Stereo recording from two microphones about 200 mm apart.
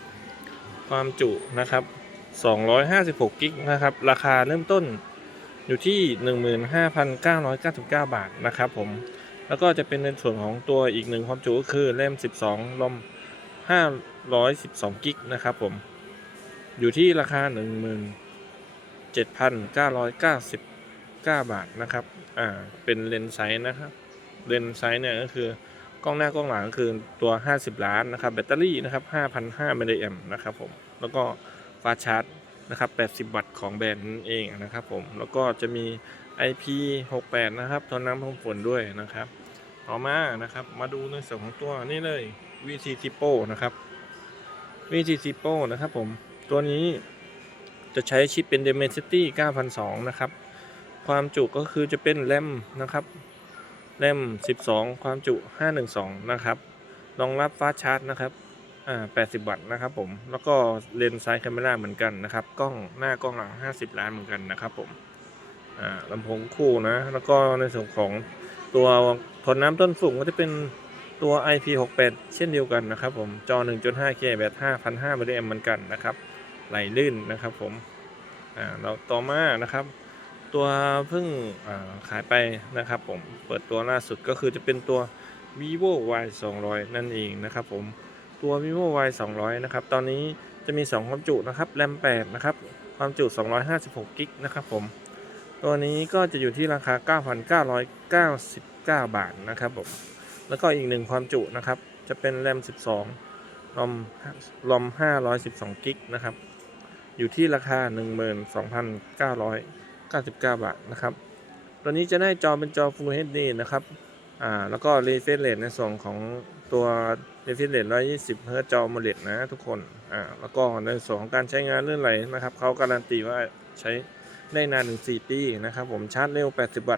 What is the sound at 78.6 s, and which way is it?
A man's voice, 5° right (ahead or behind).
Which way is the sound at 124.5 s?
15° right (ahead or behind).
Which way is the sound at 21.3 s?
5° right (ahead or behind).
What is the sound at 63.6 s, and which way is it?
A man's voice, 5° right (ahead or behind).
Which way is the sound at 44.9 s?
5° right (ahead or behind).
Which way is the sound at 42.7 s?
Centre (ahead or behind).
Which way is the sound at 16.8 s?
5° right (ahead or behind).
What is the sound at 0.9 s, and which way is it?
Speech, 5° left (ahead or behind).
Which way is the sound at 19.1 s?
5° right (ahead or behind).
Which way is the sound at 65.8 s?
10° right (ahead or behind).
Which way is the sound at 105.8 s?
10° right (ahead or behind).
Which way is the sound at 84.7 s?
5° right (ahead or behind).